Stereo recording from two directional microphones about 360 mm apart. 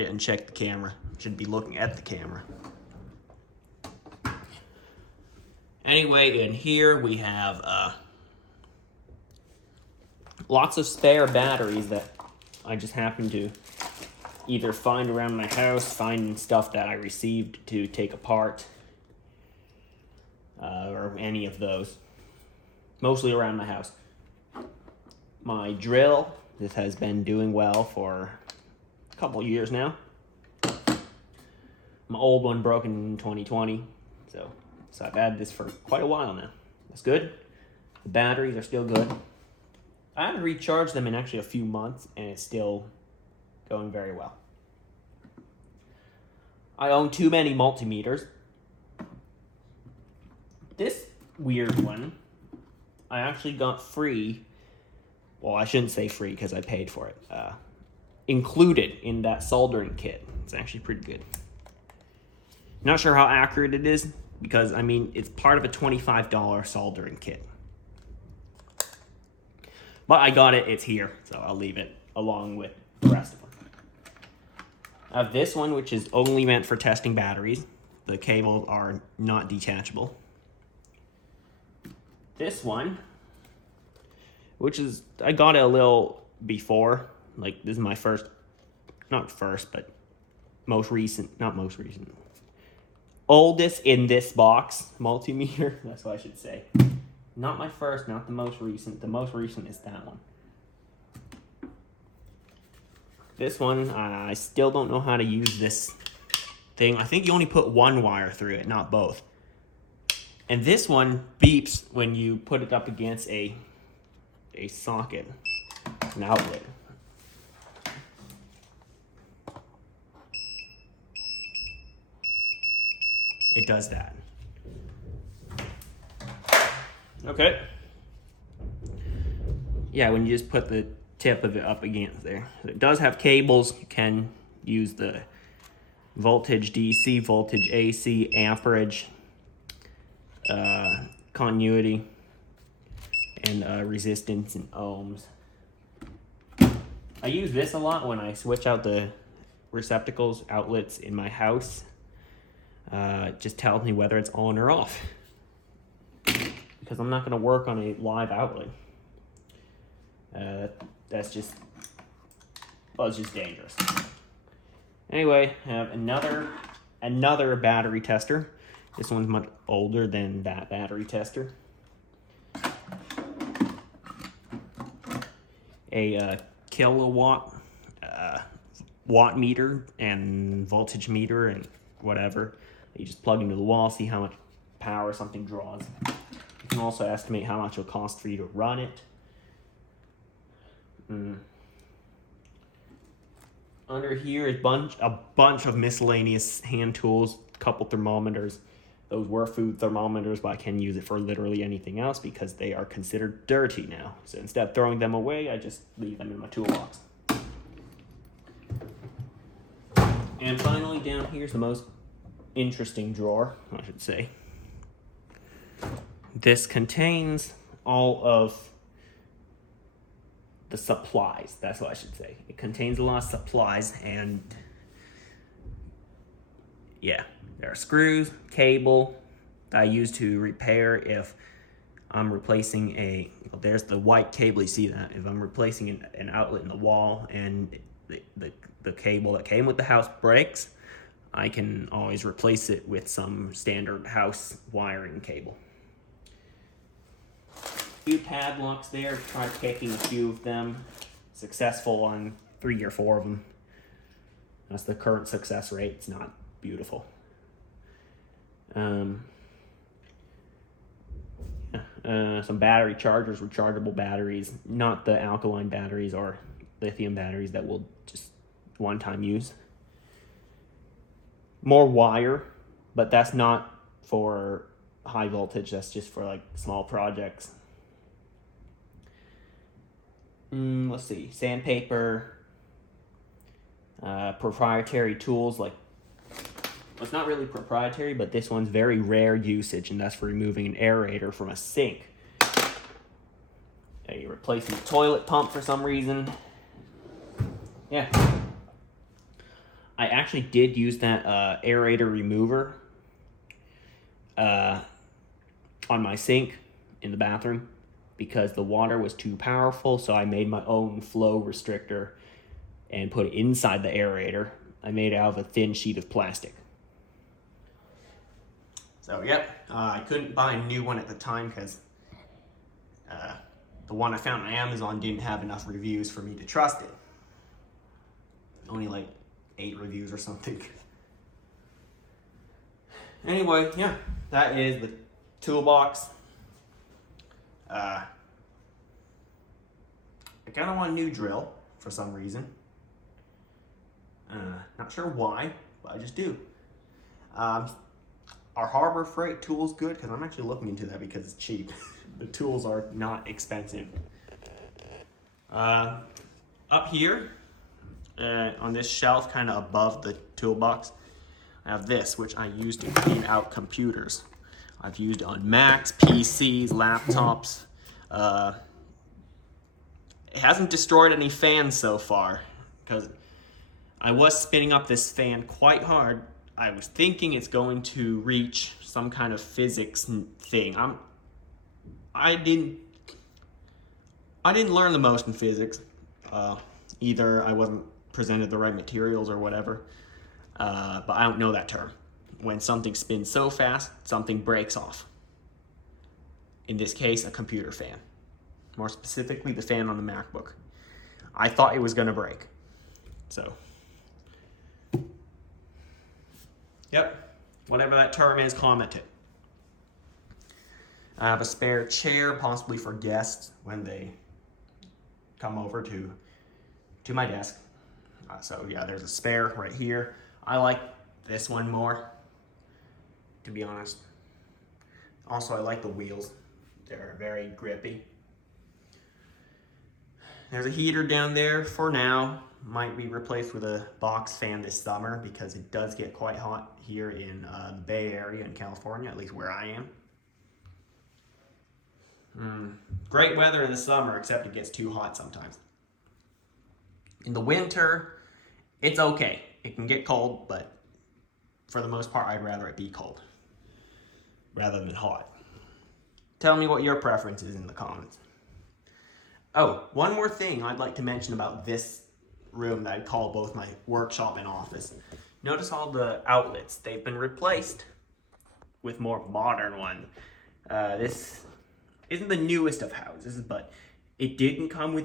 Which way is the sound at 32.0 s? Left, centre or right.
Centre.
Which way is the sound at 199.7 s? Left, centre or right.
Centre.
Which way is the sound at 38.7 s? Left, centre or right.
Left.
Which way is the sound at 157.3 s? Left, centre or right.
Centre.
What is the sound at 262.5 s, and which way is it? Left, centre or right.
Speech, left.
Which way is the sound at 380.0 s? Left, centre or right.
Centre.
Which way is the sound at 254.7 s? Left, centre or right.
Left.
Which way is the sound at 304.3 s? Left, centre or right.
Left.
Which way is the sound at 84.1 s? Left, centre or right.
Centre.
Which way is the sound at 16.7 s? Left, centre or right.
Left.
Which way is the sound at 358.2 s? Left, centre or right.
Centre.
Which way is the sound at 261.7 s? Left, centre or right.
Left.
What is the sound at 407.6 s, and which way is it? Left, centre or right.
Speech, left.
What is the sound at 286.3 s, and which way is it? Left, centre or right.
Typewriter, centre.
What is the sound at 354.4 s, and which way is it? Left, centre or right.
Zipper, centre.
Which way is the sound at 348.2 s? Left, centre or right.
Centre.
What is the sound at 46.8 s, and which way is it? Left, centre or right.
Speech, centre.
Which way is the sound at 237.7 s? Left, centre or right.
Left.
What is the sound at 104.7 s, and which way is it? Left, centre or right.
Speech, centre.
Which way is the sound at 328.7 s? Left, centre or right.
Centre.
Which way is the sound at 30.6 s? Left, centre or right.
Centre.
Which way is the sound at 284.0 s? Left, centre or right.
Centre.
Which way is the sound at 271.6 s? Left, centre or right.
Centre.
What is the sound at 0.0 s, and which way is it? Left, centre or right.
Speech, centre.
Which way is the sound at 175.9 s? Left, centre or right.
Left.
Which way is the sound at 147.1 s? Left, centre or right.
Centre.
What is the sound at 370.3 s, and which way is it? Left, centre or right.
Speech, centre.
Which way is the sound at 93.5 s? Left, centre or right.
Centre.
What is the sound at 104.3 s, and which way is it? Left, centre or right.
Speech, centre.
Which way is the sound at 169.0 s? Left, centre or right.
Centre.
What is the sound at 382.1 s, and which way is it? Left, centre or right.
A man's voice, centre.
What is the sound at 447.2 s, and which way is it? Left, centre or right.
Speech, centre.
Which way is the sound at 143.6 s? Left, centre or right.
Left.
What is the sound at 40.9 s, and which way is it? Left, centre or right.
Speech, centre.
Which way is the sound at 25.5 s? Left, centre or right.
Left.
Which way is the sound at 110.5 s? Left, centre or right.
Centre.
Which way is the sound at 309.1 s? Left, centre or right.
Left.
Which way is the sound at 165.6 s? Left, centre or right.
Centre.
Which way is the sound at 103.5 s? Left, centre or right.
Centre.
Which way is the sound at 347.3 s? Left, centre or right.
Centre.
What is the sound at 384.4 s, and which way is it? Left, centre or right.
Speech, centre.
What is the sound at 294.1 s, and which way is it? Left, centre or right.
Speech, left.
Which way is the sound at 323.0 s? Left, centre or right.
Centre.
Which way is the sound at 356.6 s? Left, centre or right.
Centre.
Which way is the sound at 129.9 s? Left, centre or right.
Left.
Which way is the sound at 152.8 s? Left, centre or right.
Left.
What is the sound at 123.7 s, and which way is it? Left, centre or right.
Speech, left.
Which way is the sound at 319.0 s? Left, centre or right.
Centre.